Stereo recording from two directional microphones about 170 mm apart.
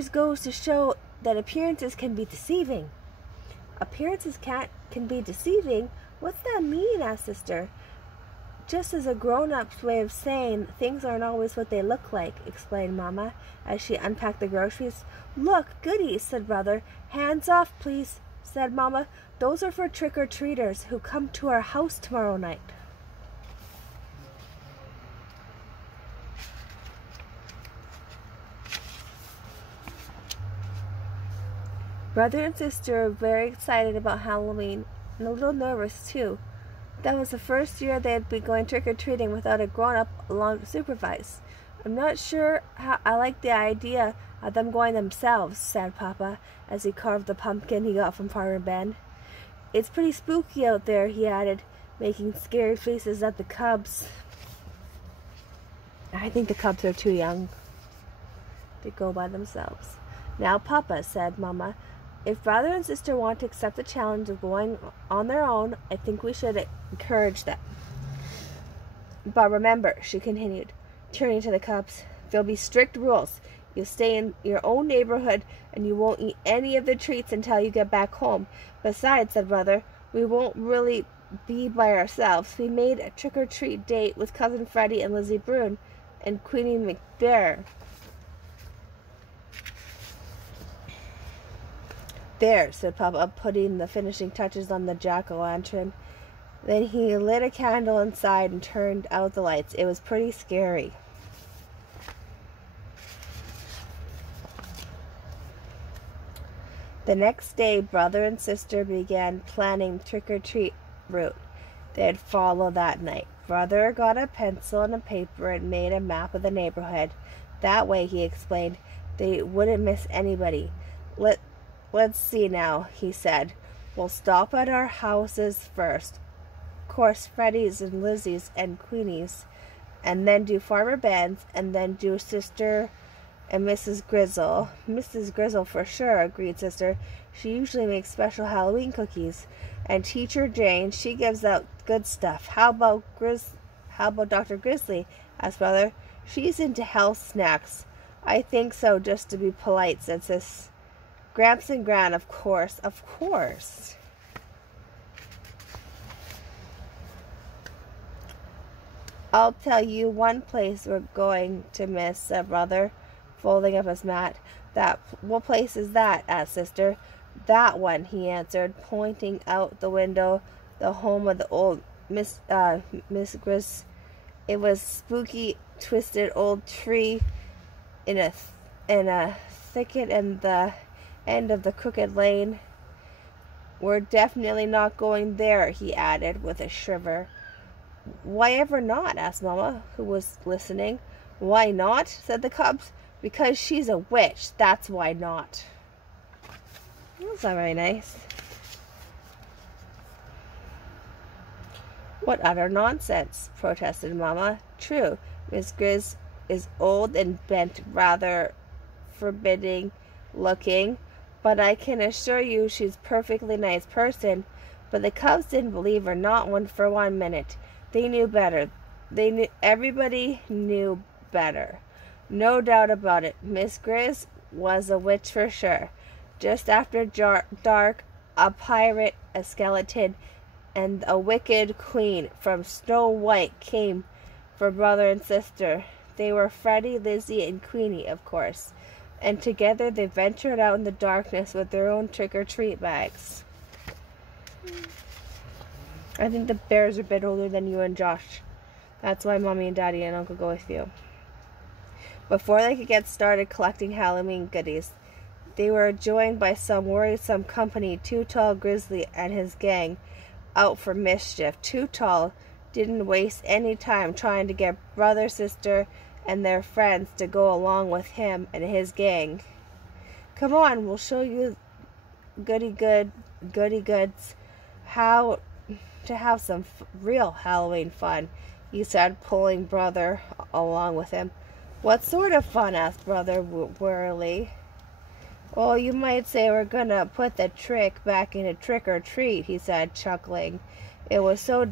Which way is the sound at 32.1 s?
25° right (ahead or behind).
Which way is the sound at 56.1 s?
20° right (ahead or behind).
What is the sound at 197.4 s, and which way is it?
Speech, 35° right (ahead or behind).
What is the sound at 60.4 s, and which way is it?
Speech, 20° right (ahead or behind).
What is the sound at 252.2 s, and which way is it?
Speech, 35° right (ahead or behind).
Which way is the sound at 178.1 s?
35° right (ahead or behind).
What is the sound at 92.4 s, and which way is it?
Speech, 35° right (ahead or behind).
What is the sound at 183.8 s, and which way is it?
Speech, 35° right (ahead or behind).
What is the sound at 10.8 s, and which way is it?
Speech, 10° right (ahead or behind).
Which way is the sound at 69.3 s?
35° right (ahead or behind).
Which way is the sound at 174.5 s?
35° right (ahead or behind).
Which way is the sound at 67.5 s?
35° right (ahead or behind).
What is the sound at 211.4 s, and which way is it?
Speech, 35° right (ahead or behind).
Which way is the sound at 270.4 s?
35° right (ahead or behind).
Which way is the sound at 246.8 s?
35° right (ahead or behind).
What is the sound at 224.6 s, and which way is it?
Speech, 35° right (ahead or behind).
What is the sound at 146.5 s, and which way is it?
A woman's voice, 35° right (ahead or behind).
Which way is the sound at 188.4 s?
30° right (ahead or behind).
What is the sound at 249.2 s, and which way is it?
Speech, 35° right (ahead or behind).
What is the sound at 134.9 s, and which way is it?
A woman's voice, 40° right (ahead or behind).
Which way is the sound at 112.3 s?
35° right (ahead or behind).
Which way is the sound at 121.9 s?
35° right (ahead or behind).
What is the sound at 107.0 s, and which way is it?
Speech, 30° right (ahead or behind).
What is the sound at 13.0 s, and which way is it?
Speech, 15° right (ahead or behind).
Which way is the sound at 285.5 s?
30° right (ahead or behind).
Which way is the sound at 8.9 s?
20° right (ahead or behind).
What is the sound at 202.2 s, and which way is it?
Speech, 35° right (ahead or behind).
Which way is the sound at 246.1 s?
35° right (ahead or behind).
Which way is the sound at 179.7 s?
35° right (ahead or behind).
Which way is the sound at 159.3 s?
35° right (ahead or behind).